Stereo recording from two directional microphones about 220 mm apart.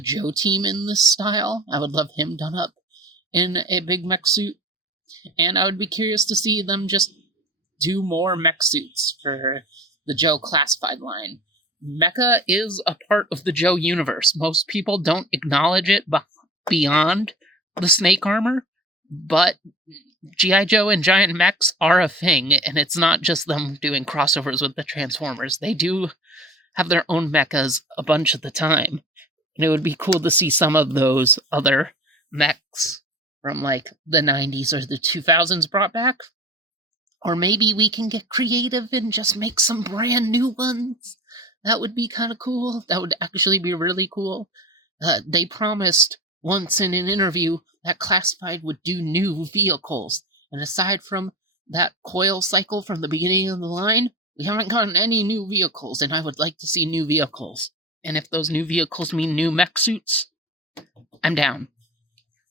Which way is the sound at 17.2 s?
Centre (ahead or behind).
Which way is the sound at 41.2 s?
15° right (ahead or behind).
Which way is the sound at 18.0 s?
Centre (ahead or behind).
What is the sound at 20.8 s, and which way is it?
Speech, 5° right (ahead or behind).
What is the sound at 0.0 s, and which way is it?
Speech, 15° right (ahead or behind).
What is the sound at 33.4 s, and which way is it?
Speech, 15° right (ahead or behind).